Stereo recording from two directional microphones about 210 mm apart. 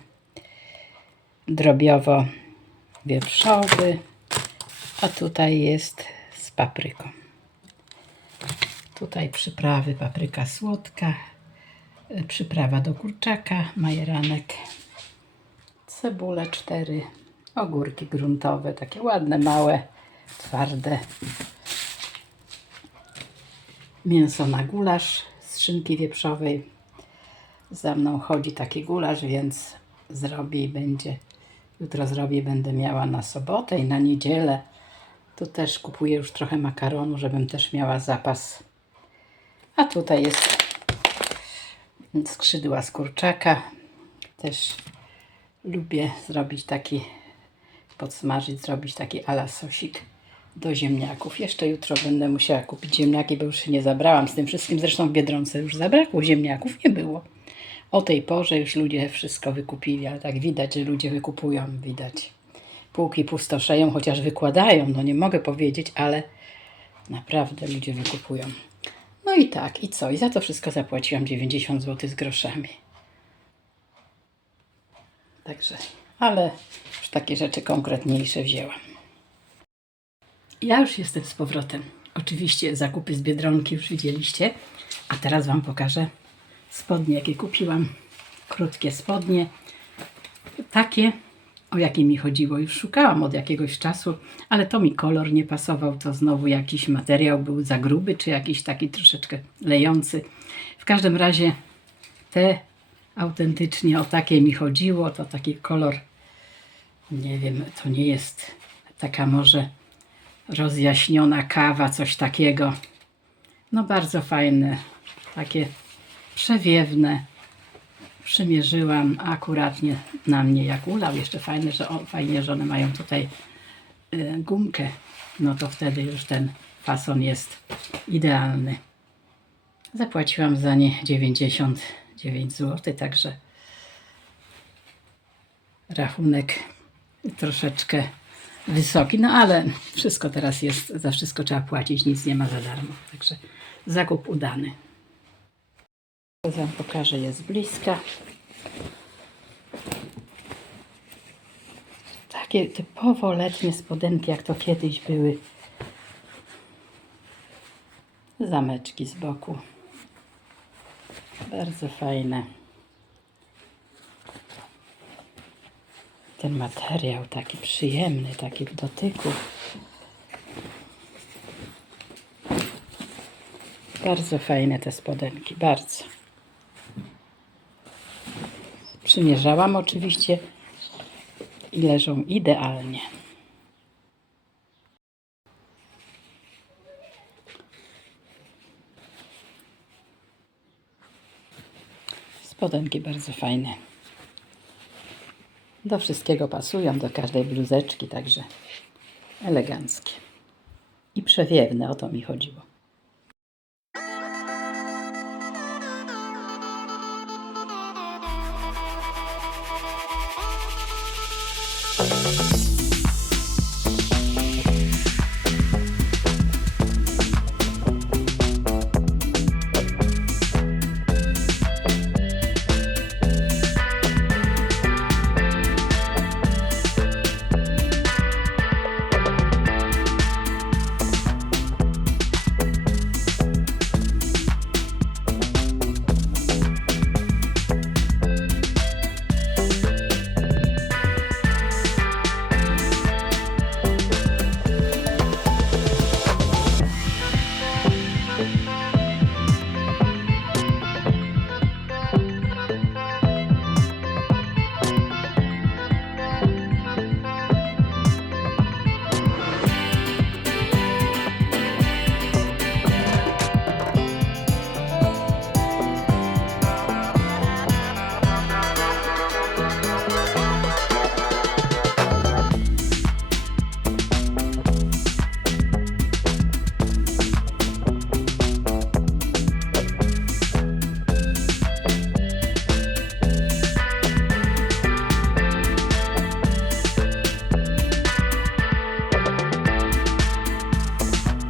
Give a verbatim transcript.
drobiowo-wieprzowy, a tutaj jest z papryką. Tutaj przyprawy, papryka słodka, przyprawa do kurczaka, majeranek, cebule cztery, ogórki gruntowe, takie ładne, małe, twarde, mięso na gulasz z szynki wieprzowej. Za mną chodzi taki gulasz, więc zrobię i będzie, jutro zrobię, będę miała na sobotę i na niedzielę. Tu też kupuję już trochę makaronu, żebym też miała zapas. A tutaj jest skrzydła z kurczaka. Też lubię zrobić taki, podsmażyć, zrobić taki ala sosik do ziemniaków. Jeszcze jutro będę musiała kupić ziemniaki, bo już się nie zabrałam z tym wszystkim. Zresztą w Biedronce już zabrakło ziemniaków, nie było. O tej porze już ludzie wszystko wykupili, ale tak widać, że ludzie wykupują, widać. Półki pustoszeją, chociaż wykładają, no nie mogę powiedzieć, ale naprawdę ludzie wykupują. No i tak, i co? I za to wszystko zapłaciłam dziewięćdziesiąt złotych z groszami. Także, ale już takie rzeczy konkretniejsze wzięłam. Ja już jestem z powrotem. Oczywiście zakupy z Biedronki już widzieliście, a teraz Wam pokażę spodnie, jakie kupiłam. Krótkie spodnie. Takie, o jakie mi chodziło. Już szukałam od jakiegoś czasu, ale to mi kolor nie pasował. To znowu jakiś materiał był za gruby, czy jakiś taki troszeczkę lejący. W każdym razie te autentycznie o takie mi chodziło. To taki kolor, nie wiem, to nie jest taka może rozjaśniona kawa, coś takiego. No bardzo fajne, takie przewiewne. Przymierzyłam akuratnie na mnie jak ulał. Jeszcze fajne, że, o, fajnie, że one mają tutaj y, gumkę. No to wtedy już ten fason jest idealny. Zapłaciłam za nie dziewięćdziesiąt dziewięć złotych, także rachunek troszeczkę wysoki, no ale wszystko teraz jest, za wszystko trzeba płacić, nic nie ma za darmo. Także zakup udany. Wam pokażę je z bliska. Takie typowo letnie spodenki, jak to kiedyś były. Zameczki z boku. Bardzo fajne. Ten materiał taki przyjemny, taki w dotyku. Bardzo fajne te spodenki, bardzo. Przymierzałam oczywiście i leżą idealnie. Spodenki bardzo fajne. Do wszystkiego pasują, do każdej bluzeczki, także eleganckie. I przewiewne, o to mi chodziło.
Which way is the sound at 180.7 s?
40° left (ahead or behind).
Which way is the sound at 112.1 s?
15° left (ahead or behind).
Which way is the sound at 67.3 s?
10° left (ahead or behind).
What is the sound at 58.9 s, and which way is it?
Speech, 50° left (ahead or behind).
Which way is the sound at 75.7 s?
15° left (ahead or behind).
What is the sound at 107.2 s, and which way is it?
Speech, 15° left (ahead or behind).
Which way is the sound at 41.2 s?
25° left (ahead or behind).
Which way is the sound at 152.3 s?
5° left (ahead or behind).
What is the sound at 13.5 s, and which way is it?
Speech, 5° left (ahead or behind).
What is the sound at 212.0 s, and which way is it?
Music, centre (ahead or behind).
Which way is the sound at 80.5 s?
15° left (ahead or behind).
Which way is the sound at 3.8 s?
15° left (ahead or behind).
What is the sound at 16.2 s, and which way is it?
Speech, 15° left (ahead or behind).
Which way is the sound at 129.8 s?
15° left (ahead or behind).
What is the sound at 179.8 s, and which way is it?
Speech, 45° left (ahead or behind).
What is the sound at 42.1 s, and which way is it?
Speech, 20° left (ahead or behind).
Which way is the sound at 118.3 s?
15° left (ahead or behind).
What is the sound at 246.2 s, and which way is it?
Music, centre (ahead or behind).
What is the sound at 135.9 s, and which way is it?
Speech, 20° left (ahead or behind).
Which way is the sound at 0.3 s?
15° left (ahead or behind).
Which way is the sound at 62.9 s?
10° left (ahead or behind).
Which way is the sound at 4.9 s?
15° left (ahead or behind).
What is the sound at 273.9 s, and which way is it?
Music, centre (ahead or behind).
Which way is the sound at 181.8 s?
10° left (ahead or behind).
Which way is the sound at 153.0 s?
5° left (ahead or behind).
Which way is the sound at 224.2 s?
Centre (ahead or behind).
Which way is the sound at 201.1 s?
10° left (ahead or behind).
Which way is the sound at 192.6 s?
10° left (ahead or behind).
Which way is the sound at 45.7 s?
10° left (ahead or behind).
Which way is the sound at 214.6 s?
Centre (ahead or behind).